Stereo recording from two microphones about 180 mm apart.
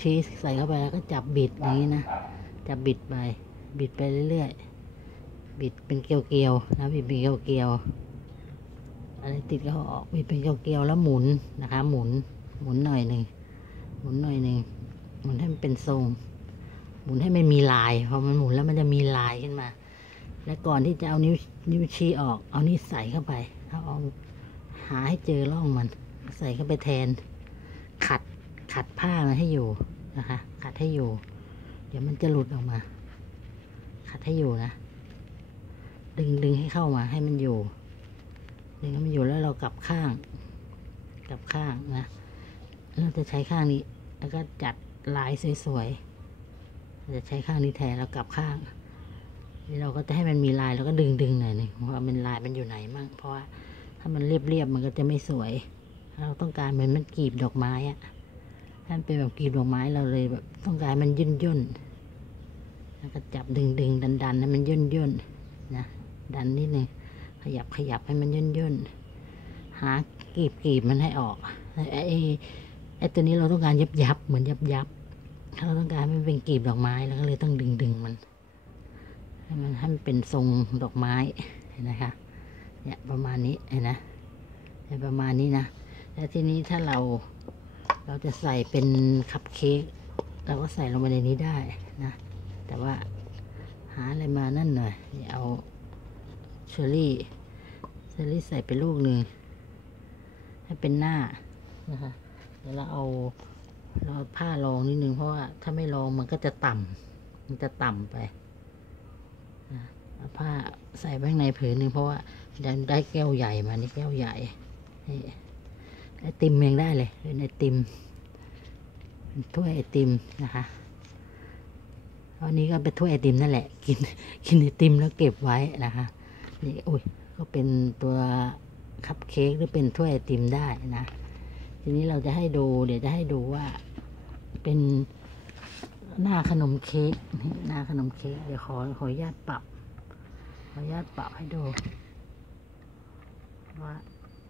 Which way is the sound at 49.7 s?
50° left (ahead or behind).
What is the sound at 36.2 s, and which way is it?
Speech, 45° left (ahead or behind).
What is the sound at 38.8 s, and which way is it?
Speech, 45° left (ahead or behind).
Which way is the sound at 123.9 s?
45° left (ahead or behind).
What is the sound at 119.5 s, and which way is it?
Speech, 45° left (ahead or behind).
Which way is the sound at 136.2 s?
30° left (ahead or behind).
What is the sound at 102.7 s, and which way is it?
Speech, 35° left (ahead or behind).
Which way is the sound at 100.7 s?
50° left (ahead or behind).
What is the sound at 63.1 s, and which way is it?
Speech, 50° left (ahead or behind).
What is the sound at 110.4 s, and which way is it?
Speech, 50° left (ahead or behind).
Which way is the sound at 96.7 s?
50° left (ahead or behind).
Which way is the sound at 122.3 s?
50° left (ahead or behind).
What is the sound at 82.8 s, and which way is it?
Speech, 50° left (ahead or behind).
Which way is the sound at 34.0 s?
50° left (ahead or behind).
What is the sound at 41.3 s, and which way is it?
Speech, 50° left (ahead or behind).